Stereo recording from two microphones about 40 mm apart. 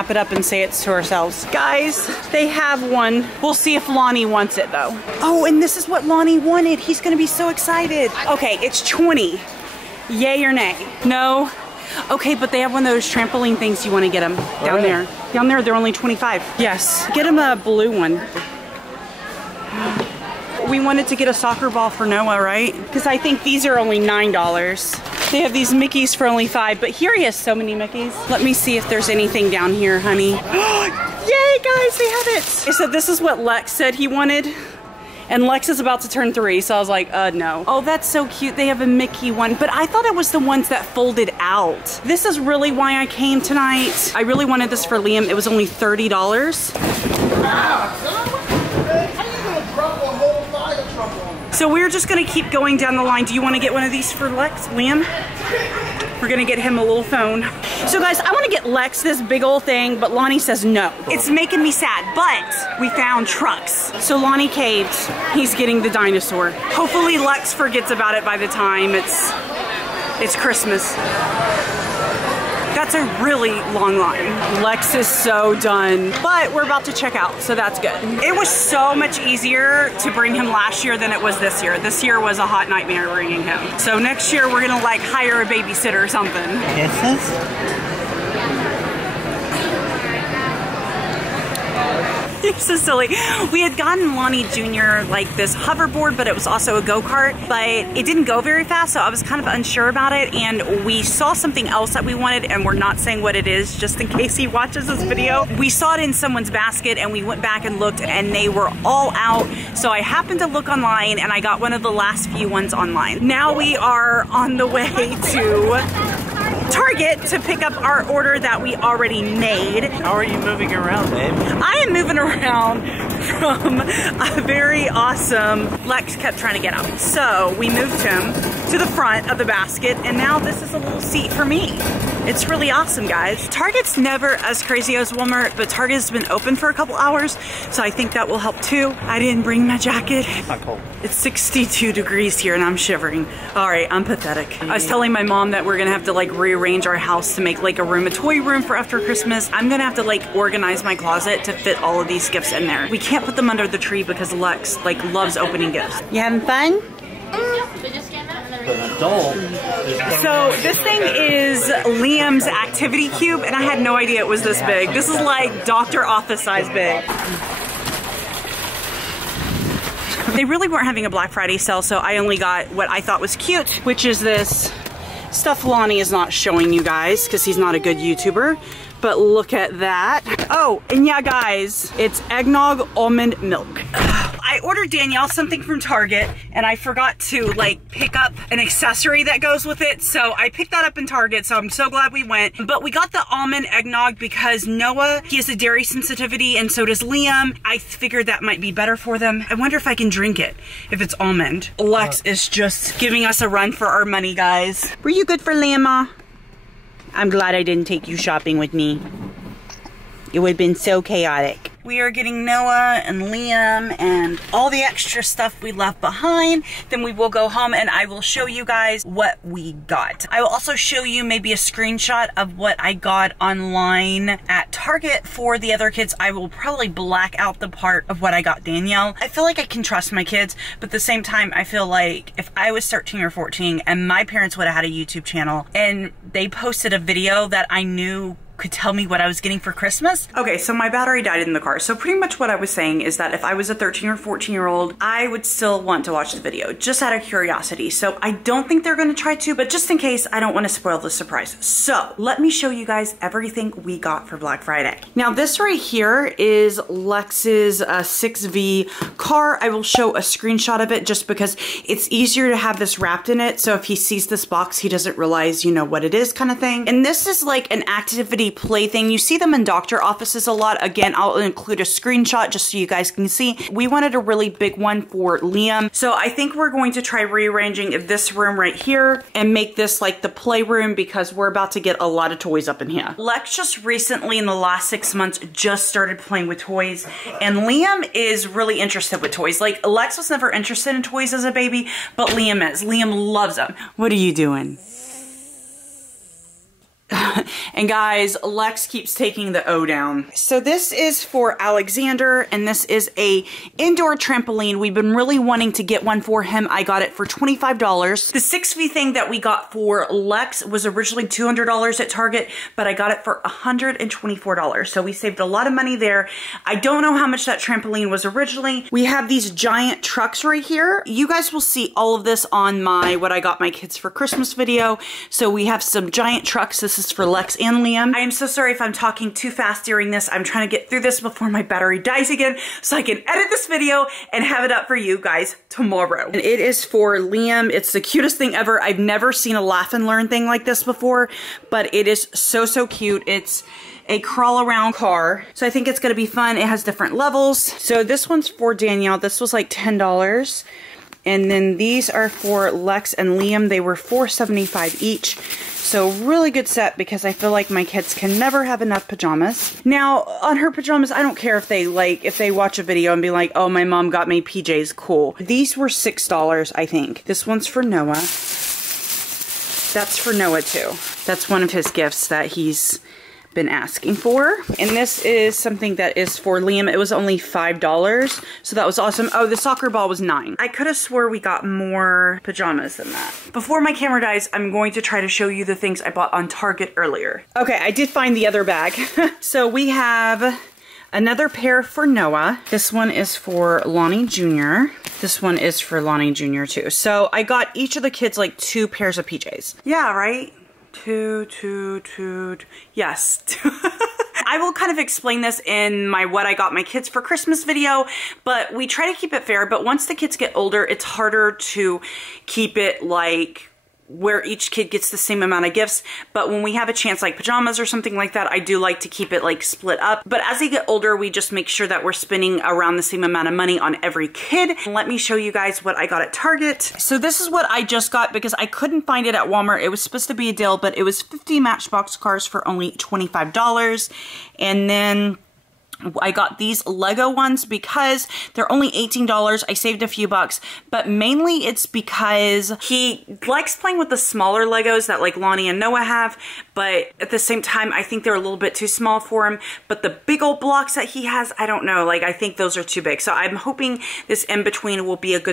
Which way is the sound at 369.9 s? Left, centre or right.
Centre.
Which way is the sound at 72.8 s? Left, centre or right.
Centre.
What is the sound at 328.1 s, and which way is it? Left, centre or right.
Speech, centre.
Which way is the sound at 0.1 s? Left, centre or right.
Centre.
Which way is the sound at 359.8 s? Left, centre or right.
Centre.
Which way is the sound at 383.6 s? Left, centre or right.
Centre.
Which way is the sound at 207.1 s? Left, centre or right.
Centre.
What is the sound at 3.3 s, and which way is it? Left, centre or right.
A man's voice, centre.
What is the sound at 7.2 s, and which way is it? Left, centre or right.
Speech, centre.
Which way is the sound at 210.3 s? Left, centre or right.
Centre.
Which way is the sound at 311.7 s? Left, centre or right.
Centre.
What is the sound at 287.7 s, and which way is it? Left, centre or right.
Speech, centre.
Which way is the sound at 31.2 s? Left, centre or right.
Centre.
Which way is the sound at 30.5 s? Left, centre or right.
Right.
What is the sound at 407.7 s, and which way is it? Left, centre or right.
Speech, centre.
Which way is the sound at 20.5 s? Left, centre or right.
Centre.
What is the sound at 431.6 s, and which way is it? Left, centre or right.
Speech, centre.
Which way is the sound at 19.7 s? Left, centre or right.
Centre.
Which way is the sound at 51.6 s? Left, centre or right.
Centre.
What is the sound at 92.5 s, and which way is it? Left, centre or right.
Speech, centre.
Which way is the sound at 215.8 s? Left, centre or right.
Centre.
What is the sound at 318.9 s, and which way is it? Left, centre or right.
Speech, centre.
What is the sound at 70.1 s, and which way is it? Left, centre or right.
Speech, centre.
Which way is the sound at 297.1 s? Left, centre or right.
Centre.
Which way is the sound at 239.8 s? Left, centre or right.
Centre.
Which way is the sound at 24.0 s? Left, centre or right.
Centre.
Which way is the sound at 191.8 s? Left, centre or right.
Centre.